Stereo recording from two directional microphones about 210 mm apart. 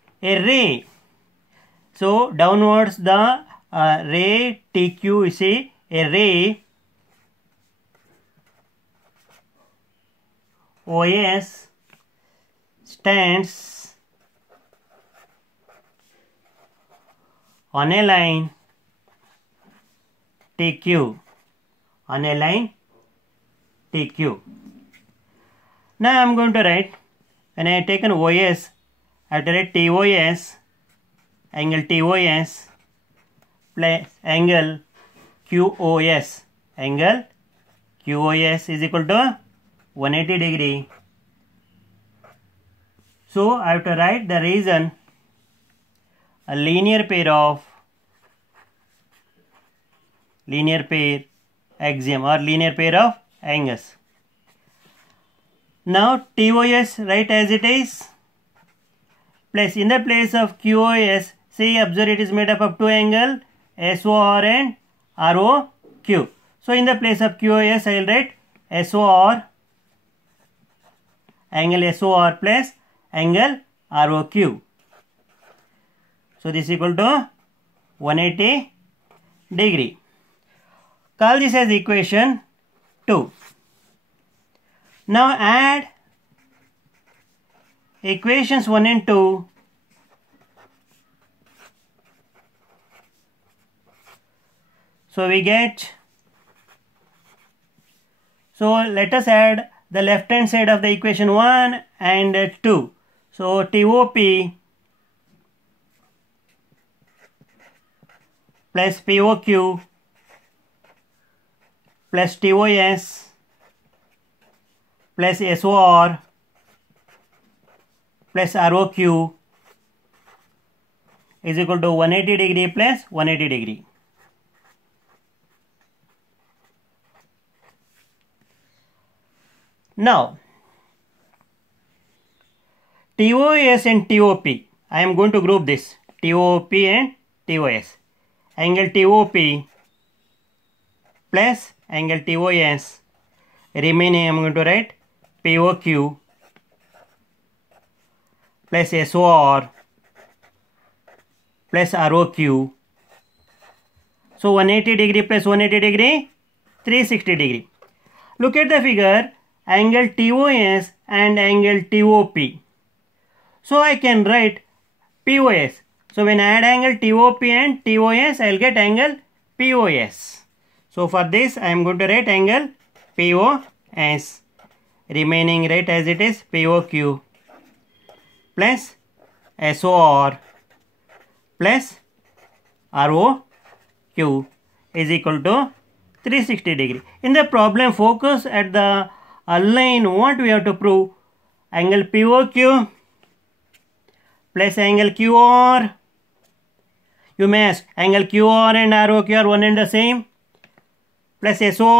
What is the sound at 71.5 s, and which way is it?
Speech, 5° right (ahead or behind).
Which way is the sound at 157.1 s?
5° right (ahead or behind).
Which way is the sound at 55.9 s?
Centre (ahead or behind).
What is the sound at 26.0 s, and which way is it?
Speech, 5° right (ahead or behind).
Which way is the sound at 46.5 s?
5° right (ahead or behind).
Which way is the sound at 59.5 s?
5° right (ahead or behind).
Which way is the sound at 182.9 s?
Centre (ahead or behind).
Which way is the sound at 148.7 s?
Centre (ahead or behind).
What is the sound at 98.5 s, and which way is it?
Speech, 10° right (ahead or behind).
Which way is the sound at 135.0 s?
5° right (ahead or behind).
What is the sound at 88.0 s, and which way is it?
Speech, centre (ahead or behind).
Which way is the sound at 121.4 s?
10° right (ahead or behind).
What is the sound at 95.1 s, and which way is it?
Speech, 5° right (ahead or behind).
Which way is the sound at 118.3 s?
5° right (ahead or behind).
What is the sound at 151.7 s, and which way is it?
Speech, 5° right (ahead or behind).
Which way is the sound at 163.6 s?
5° right (ahead or behind).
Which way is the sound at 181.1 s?
Centre (ahead or behind).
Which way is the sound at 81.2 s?
5° right (ahead or behind).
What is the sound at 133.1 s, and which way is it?
Speech, 5° right (ahead or behind).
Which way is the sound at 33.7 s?
5° right (ahead or behind).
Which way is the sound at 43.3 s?
10° right (ahead or behind).